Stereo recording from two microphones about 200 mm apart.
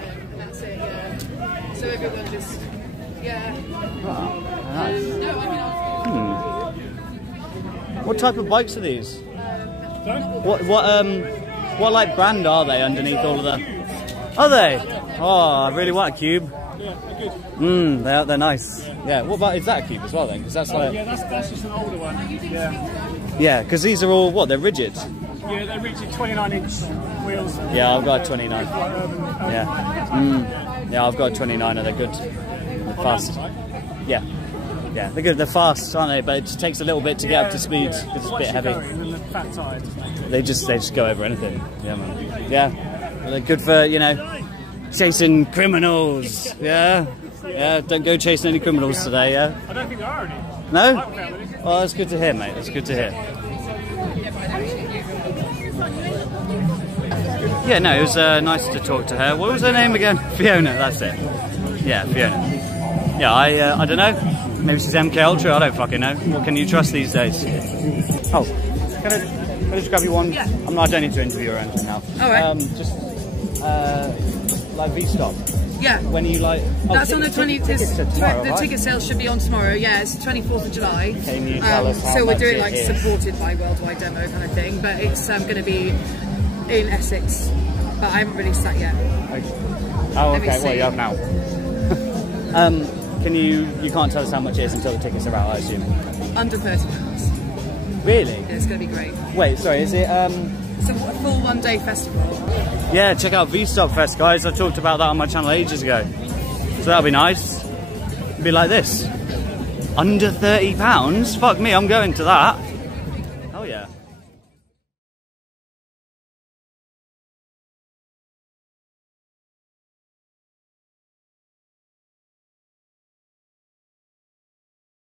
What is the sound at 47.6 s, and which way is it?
Speech, 25° left (ahead or behind).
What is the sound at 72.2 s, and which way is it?
Speech, 50° left (ahead or behind).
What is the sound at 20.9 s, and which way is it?
Speech, 35° left (ahead or behind).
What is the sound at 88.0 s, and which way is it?
Speech, 55° left (ahead or behind).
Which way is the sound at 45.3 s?
35° left (ahead or behind).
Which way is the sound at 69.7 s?
15° left (ahead or behind).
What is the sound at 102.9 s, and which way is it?
Speech, 15° left (ahead or behind).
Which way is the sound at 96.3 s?
55° left (ahead or behind).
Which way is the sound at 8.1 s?
15° left (ahead or behind).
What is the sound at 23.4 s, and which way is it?
Speech, 15° left (ahead or behind).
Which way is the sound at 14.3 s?
10° left (ahead or behind).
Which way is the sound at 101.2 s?
55° left (ahead or behind).